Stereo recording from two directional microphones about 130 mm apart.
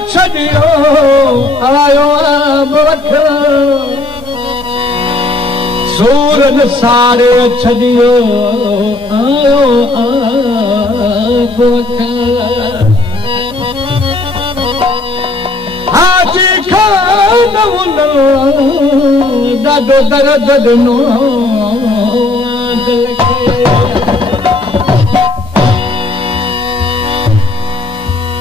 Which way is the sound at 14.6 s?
45° right (ahead or behind).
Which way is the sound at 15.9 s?
25° right (ahead or behind).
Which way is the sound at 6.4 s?
35° right (ahead or behind).